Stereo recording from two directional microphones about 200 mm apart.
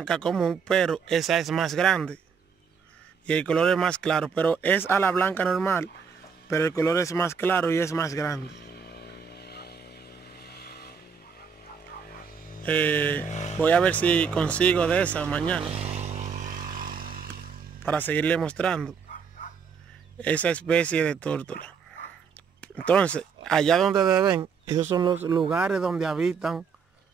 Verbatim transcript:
común, pero esa es más grande y el color es más claro, pero es ala blanca normal, pero el color es más claro y es más grande. Eh, voy a ver si consigo de esa mañana para seguirle mostrando esa especie de tórtola. Entonces, allá donde ven, esos son los lugares donde habitan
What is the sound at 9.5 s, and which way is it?
Vehicle, 50° left (ahead or behind).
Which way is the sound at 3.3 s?
5° left (ahead or behind).